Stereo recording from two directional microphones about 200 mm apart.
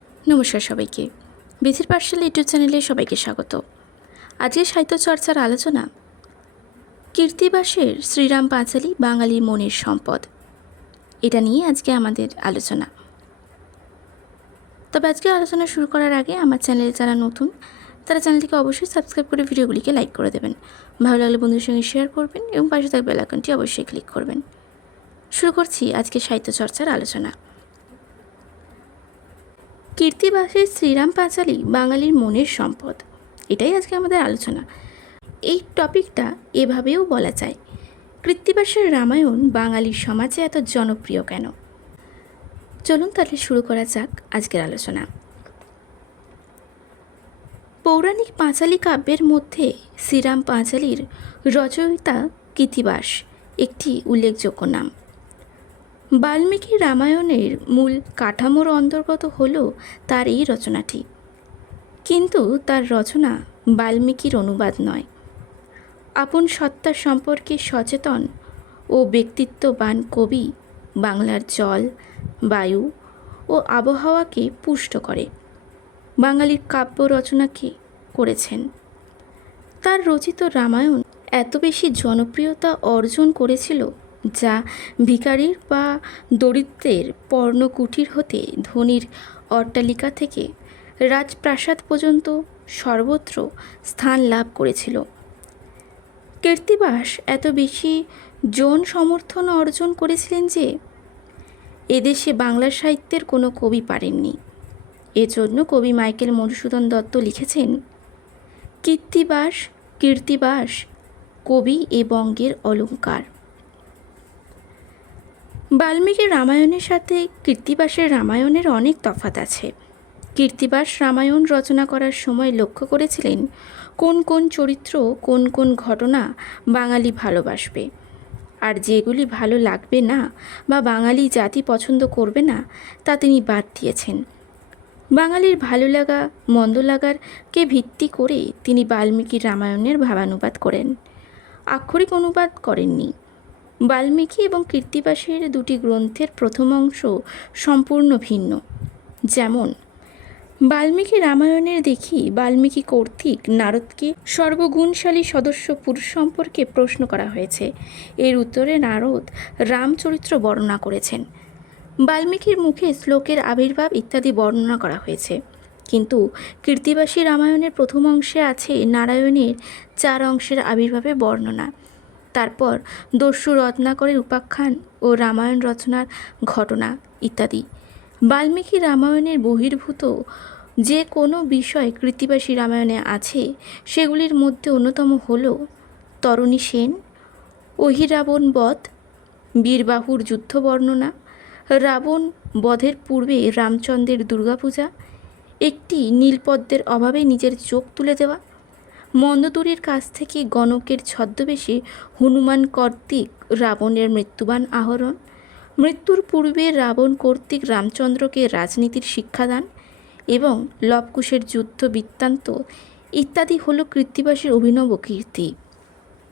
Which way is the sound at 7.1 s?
55° left (ahead or behind).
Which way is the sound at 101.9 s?
50° left (ahead or behind).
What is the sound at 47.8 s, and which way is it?
Speech, 50° left (ahead or behind).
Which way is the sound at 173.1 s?
50° left (ahead or behind).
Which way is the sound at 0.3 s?
50° left (ahead or behind).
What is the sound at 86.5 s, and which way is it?
Speech, 55° left (ahead or behind).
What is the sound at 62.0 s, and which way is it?
Speech, 50° left (ahead or behind).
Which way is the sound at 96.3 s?
55° left (ahead or behind).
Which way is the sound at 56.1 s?
55° left (ahead or behind).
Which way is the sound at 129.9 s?
55° left (ahead or behind).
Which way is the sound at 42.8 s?
45° left (ahead or behind).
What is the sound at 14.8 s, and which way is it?
A woman's voice, 55° left (ahead or behind).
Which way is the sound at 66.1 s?
50° left (ahead or behind).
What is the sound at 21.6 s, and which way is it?
Speech, 55° left (ahead or behind).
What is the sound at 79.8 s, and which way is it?
A woman's voice, 50° left (ahead or behind).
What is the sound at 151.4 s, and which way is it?
A woman's voice, 50° left (ahead or behind).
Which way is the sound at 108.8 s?
50° left (ahead or behind).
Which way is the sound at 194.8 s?
45° left (ahead or behind).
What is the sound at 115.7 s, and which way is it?
A woman's voice, 55° left (ahead or behind).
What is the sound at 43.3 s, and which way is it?
Speech, 45° left (ahead or behind).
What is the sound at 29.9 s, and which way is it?
A woman's voice, 55° left (ahead or behind).